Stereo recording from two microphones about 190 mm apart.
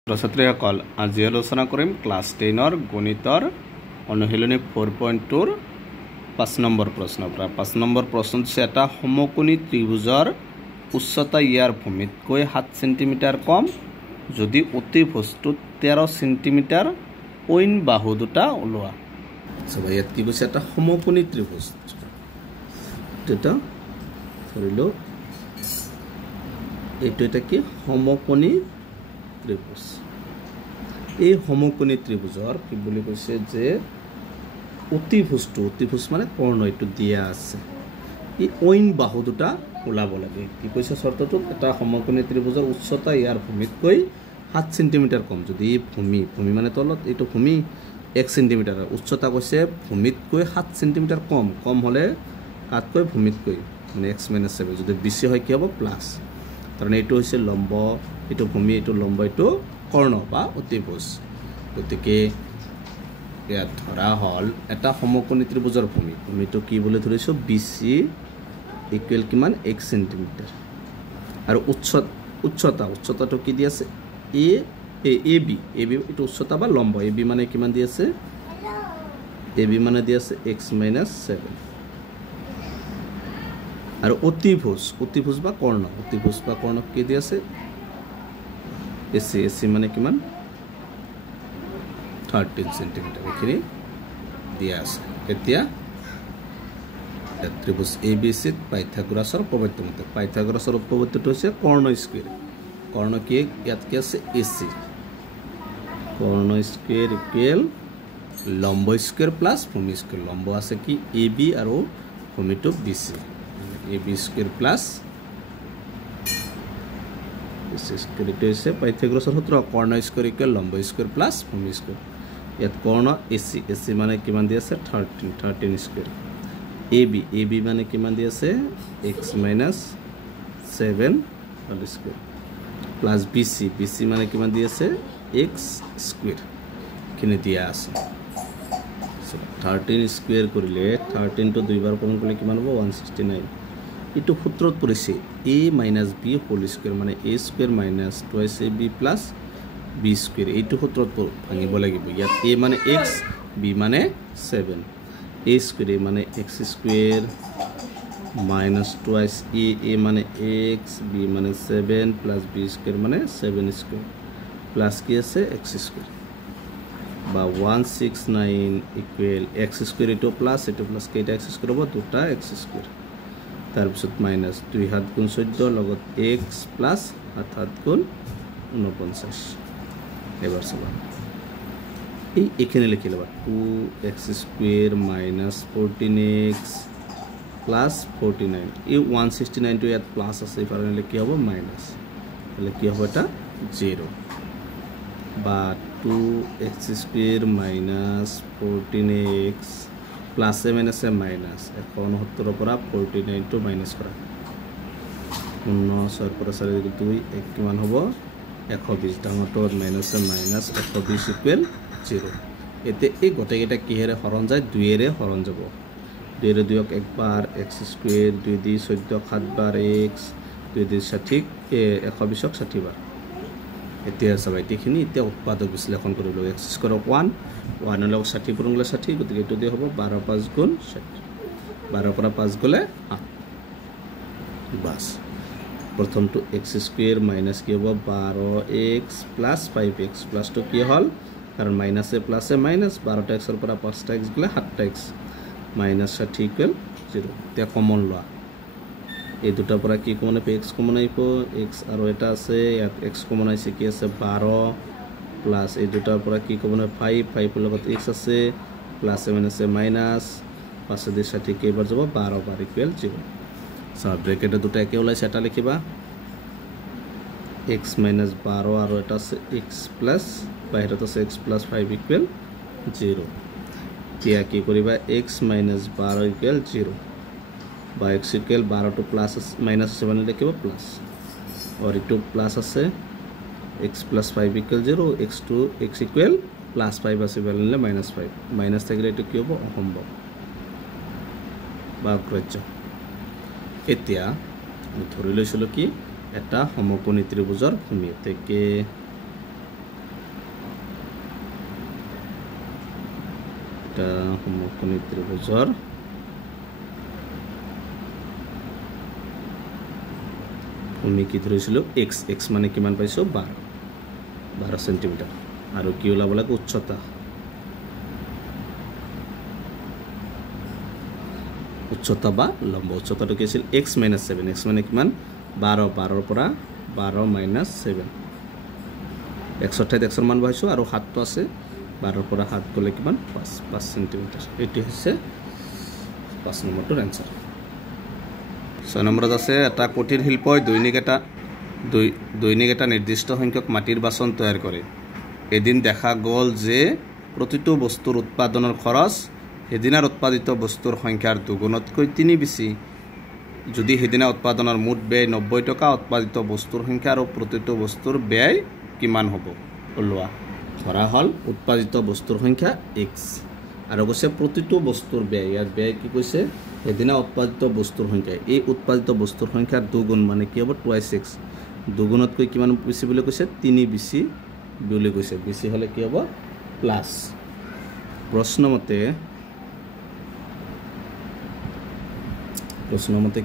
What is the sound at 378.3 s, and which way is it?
Speech, 70° right (ahead or behind).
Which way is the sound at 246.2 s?
90° right.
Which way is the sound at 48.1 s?
70° right (ahead or behind).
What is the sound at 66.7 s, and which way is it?
Speech, 80° right.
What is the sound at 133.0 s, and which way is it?
Speech, 75° right (ahead or behind).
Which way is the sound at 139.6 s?
65° right (ahead or behind).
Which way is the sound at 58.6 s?
70° right (ahead or behind).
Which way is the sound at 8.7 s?
20° right (ahead or behind).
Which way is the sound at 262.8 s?
85° right.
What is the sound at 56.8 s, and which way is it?
Speech, 70° right (ahead or behind).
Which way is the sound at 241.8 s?
75° right (ahead or behind).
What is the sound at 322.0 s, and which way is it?
Speech, 70° right (ahead or behind).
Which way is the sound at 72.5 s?
75° right (ahead or behind).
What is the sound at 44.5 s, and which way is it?
Speech, 65° right (ahead or behind).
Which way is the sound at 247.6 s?
75° right (ahead or behind).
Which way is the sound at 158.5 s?
75° right (ahead or behind).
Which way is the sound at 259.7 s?
75° right (ahead or behind).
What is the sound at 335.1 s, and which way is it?
Speech, 55° right (ahead or behind).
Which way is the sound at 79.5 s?
70° right (ahead or behind).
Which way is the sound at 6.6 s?
20° right (ahead or behind).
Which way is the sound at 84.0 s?
75° right (ahead or behind).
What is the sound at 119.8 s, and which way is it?
Speech, 65° right (ahead or behind).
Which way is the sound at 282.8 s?
90° right.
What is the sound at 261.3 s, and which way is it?
Speech, 90° right.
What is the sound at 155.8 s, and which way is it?
Speech, 75° right (ahead or behind).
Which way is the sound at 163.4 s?
75° right (ahead or behind).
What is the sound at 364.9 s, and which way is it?
Speech, 35° right (ahead or behind).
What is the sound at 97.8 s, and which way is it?
Speech, 60° right (ahead or behind).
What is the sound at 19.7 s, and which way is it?
Speech, 55° right (ahead or behind).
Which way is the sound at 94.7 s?
60° right (ahead or behind).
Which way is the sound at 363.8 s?
60° right (ahead or behind).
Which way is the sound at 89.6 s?
70° right (ahead or behind).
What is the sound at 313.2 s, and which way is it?
Speech, 90° right.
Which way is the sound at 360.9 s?
45° right (ahead or behind).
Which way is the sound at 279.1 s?
75° right (ahead or behind).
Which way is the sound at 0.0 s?
10° right (ahead or behind).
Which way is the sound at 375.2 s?
40° right (ahead or behind).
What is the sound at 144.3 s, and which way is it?
Speech, 70° right (ahead or behind).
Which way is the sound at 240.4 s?
85° right.